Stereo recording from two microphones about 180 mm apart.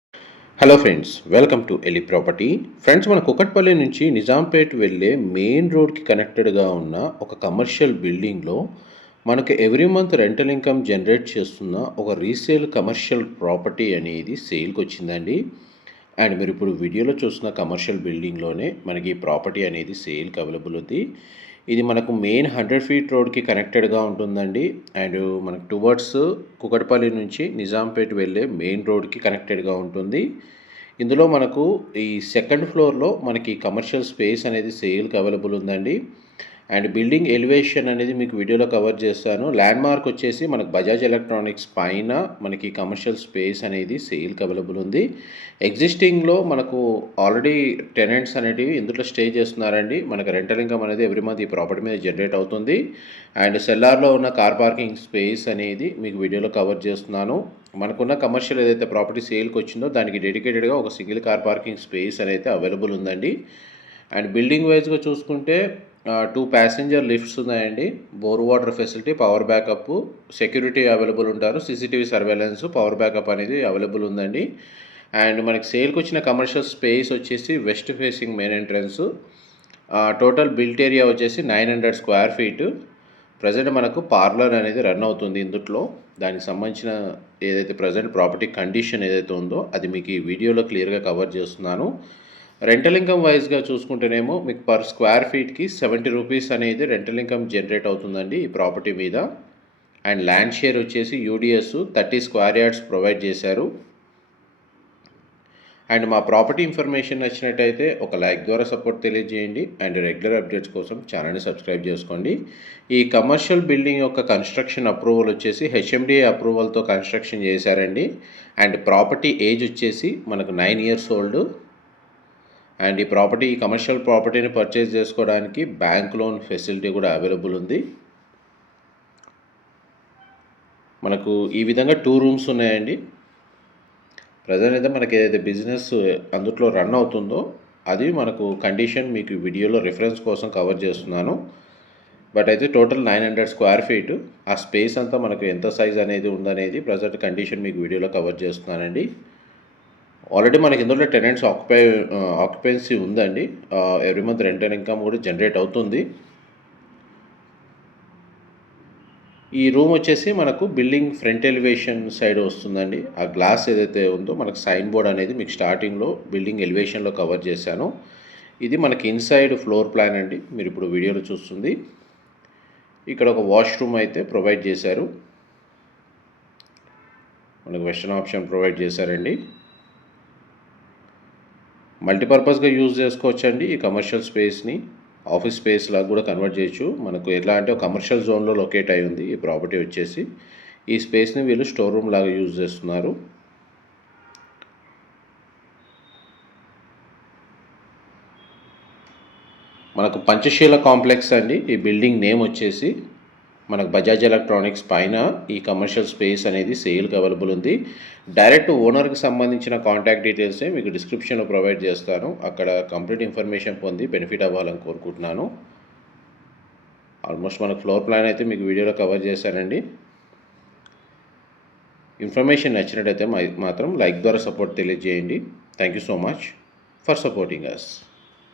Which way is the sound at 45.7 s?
35° left (ahead or behind).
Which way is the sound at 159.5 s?
35° left (ahead or behind).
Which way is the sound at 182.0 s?
40° left (ahead or behind).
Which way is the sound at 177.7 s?
40° left (ahead or behind).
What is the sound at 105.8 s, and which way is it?
A man's voice, 40° left (ahead or behind).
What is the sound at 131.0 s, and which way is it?
Speech, 35° left (ahead or behind).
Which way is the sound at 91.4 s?
35° left (ahead or behind).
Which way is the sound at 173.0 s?
40° left (ahead or behind).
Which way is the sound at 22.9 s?
35° left (ahead or behind).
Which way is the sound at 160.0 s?
35° left (ahead or behind).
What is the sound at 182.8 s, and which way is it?
Speech, 35° left (ahead or behind).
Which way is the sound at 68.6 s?
35° left (ahead or behind).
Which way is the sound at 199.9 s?
35° left (ahead or behind).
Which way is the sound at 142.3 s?
45° left (ahead or behind).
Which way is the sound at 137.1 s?
35° left (ahead or behind).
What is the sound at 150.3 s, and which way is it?
Speech, 40° left (ahead or behind).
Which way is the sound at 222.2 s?
40° left (ahead or behind).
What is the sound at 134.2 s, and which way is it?
Speech, 45° left (ahead or behind).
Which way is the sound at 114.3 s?
35° left (ahead or behind).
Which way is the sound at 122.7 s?
40° left (ahead or behind).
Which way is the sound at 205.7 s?
35° left (ahead or behind).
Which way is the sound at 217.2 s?
35° left (ahead or behind).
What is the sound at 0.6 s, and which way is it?
A man's voice, 35° left (ahead or behind).